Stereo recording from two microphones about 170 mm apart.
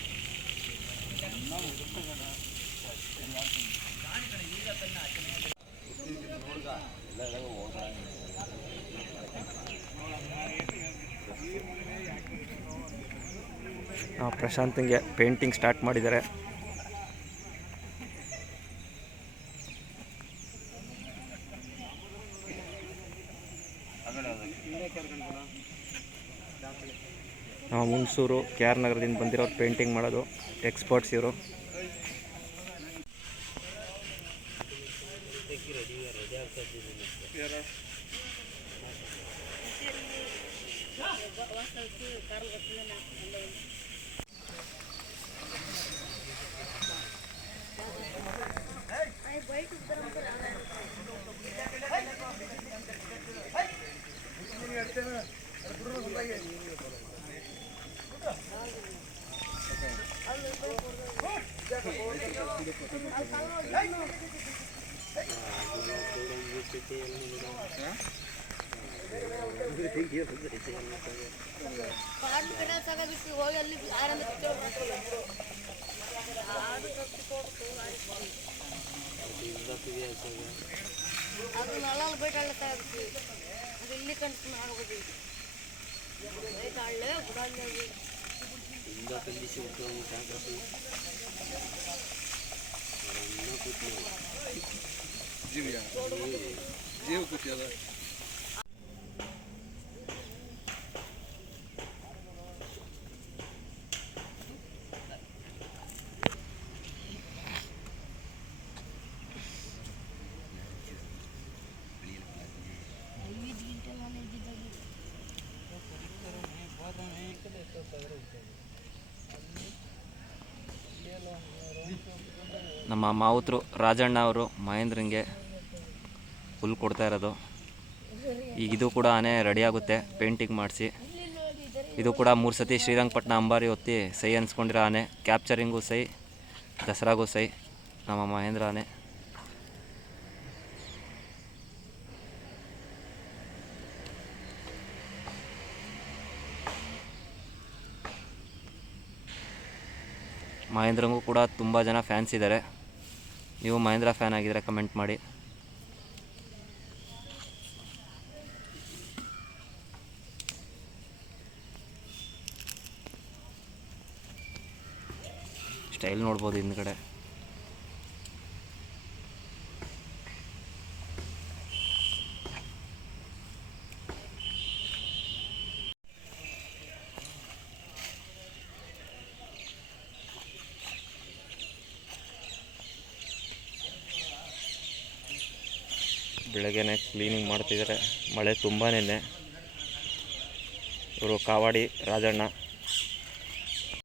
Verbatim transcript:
ಪ್ರಶಾಂತ್ಗೆ painting start ಮಾಡಿದ್ದಾರೆ. ನಾವು Hunsur K R ನಗರದಿಂದ ಬಂದಿರೋರು ಪೇಂಟಿಂಗ್ ಮಾಡೋದು ಎಕ್ಸ್ಪರ್ಟ್ಸ್ ಇವರು. ಇಲ್ಲಿ ಕಂಡು ಆಗೋದು ಕಾಳೆ ಬುಡಾಂಗಿ ಇಂದ ಕಂದಿಸಿ ಉಂಟು ಕಾಕಸಿ ಅರನ್ನ ಕೂತ್ನೆ ಜೀವಿಯ ಜೀವ ಕೂತಿಯಲ್ಲ. ನಮ್ಮ ಮಾವುತರು ರಾಜಣ್ಣ ಅವರು ಮಹೇಂದ್ರಂಗೆ ಹುಲ್ ಕೊಡ್ತಾ ಇರೋದು. ಈಗ ಇದು ಕೂಡ ಆನೆ ರೆಡಿ ಆಗುತ್ತೆ ಪೇಂಟಿಂಗ್ ಮಾಡಿಸಿ. ಇದು ಕೂಡ ಮೂರು ಸತಿ ಶ್ರೀರಂಗಪಟ್ಟಣ ಅಂಬಾರಿ ಹೊತ್ತಿ ಸೈ ಅನ್ಸ್ಕೊಂಡಿರೋ ಆನೆ. ಕ್ಯಾಪ್ಚರಿಂಗು ಸೈ, ದಸರಾಗೂ ಸೈ ನಮ್ಮ ಮಹೇಂದ್ರ ಆನೆ. ಮಹೇಂದ್ರಂಗೂ ಕೂಡ ತುಂಬ ಜನ ಫ್ಯಾನ್ಸ್ ಇದ್ದಾರೆ. ನೀವು ಮಹೇಂದ್ರ ಫ್ಯಾನ್ ಆಗಿದ್ದರೆ ಕಮೆಂಟ್ ಮಾಡಿ. ಸ್ಟೈಲ್ ನೋಡ್ಬೋದು ಹಿಂದ್ಗಡೆ. ಬೆಳಗ್ಗೆನೇ ಕ್ಲೀನಿಂಗ್ ಮಾಡ್ತಿದ್ದಾರೆ. ಮಳೆ ತುಂಬಾ ನೆನ್ನೆ. ಇವರು ಕಾವಾಡಿ ರಾಜಣ್ಣ.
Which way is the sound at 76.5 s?
20° left (ahead or behind).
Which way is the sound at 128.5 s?
Centre (ahead or behind).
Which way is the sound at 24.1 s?
25° left (ahead or behind).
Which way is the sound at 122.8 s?
Centre (ahead or behind).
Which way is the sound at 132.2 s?
Centre (ahead or behind).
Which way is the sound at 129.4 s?
Centre (ahead or behind).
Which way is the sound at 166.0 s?
5° right (ahead or behind).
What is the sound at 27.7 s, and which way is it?
Speech, 5° left (ahead or behind).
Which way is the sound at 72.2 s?
35° left (ahead or behind).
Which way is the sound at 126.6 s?
Centre (ahead or behind).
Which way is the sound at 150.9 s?
5° right (ahead or behind).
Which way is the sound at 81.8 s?
45° left (ahead or behind).